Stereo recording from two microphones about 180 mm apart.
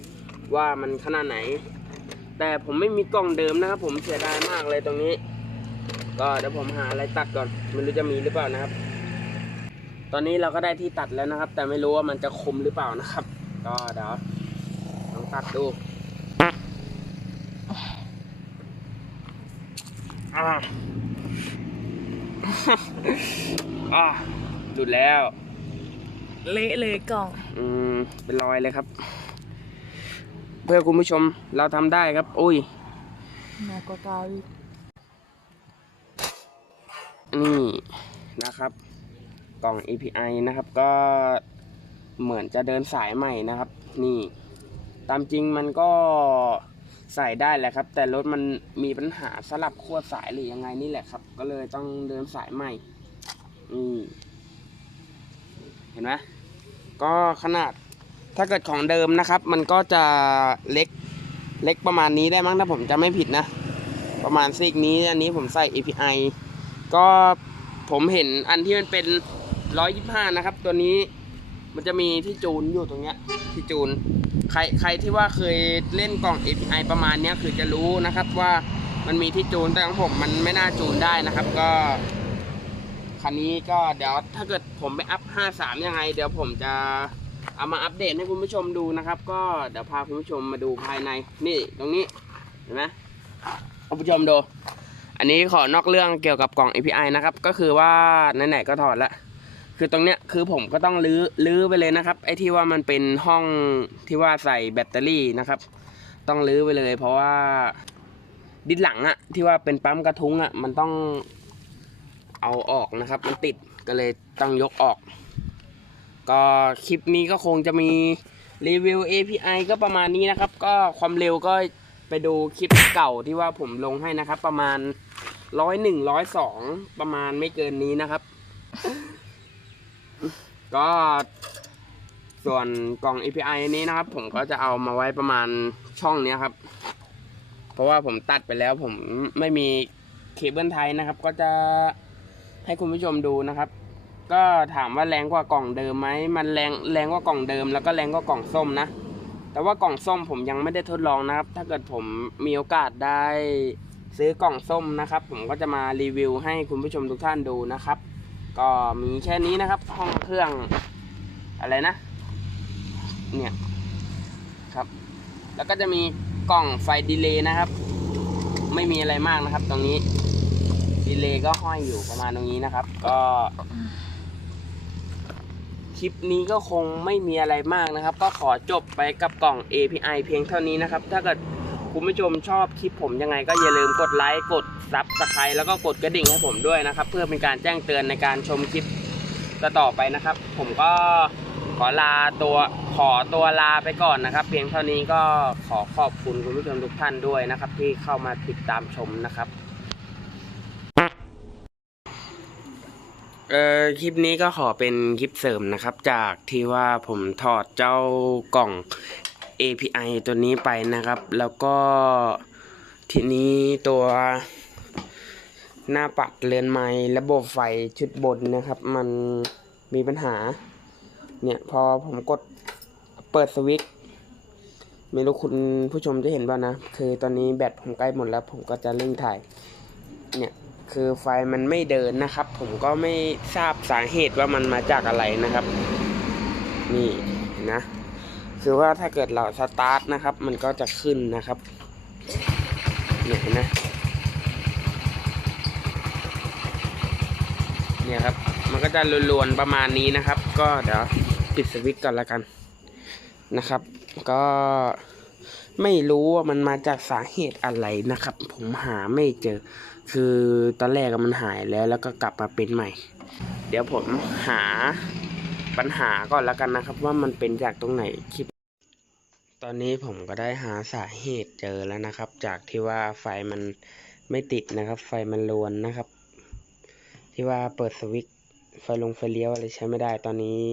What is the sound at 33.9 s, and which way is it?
Speech, 50° right (ahead or behind).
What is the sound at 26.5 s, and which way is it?
Speech, centre (ahead or behind).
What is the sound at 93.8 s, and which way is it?
Speech, 35° left (ahead or behind).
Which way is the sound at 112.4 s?
55° left (ahead or behind).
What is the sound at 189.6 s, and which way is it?
Speech, centre (ahead or behind).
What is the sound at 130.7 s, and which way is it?
Speech, centre (ahead or behind).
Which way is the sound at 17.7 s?
5° left (ahead or behind).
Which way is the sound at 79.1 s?
25° left (ahead or behind).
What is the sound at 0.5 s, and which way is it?
Speech, centre (ahead or behind).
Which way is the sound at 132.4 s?
10° left (ahead or behind).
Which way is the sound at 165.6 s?
25° left (ahead or behind).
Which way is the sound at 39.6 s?
40° left (ahead or behind).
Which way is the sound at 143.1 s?
10° left (ahead or behind).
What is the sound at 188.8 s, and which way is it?
Vehicle, 60° right (ahead or behind).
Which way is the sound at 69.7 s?
10° right (ahead or behind).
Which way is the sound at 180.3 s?
Centre (ahead or behind).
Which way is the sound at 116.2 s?
55° left (ahead or behind).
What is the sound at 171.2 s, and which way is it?
Speech, 20° left (ahead or behind).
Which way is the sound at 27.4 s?
55° left (ahead or behind).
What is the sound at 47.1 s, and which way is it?
Speech, 25° left (ahead or behind).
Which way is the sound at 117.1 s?
50° left (ahead or behind).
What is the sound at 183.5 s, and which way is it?
Speech, centre (ahead or behind).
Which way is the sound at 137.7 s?
55° left (ahead or behind).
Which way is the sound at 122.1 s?
10° right (ahead or behind).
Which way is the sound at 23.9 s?
50° left (ahead or behind).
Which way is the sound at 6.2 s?
5° left (ahead or behind).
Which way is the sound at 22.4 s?
60° left (ahead or behind).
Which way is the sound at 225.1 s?
30° left (ahead or behind).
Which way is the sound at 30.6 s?
35° left (ahead or behind).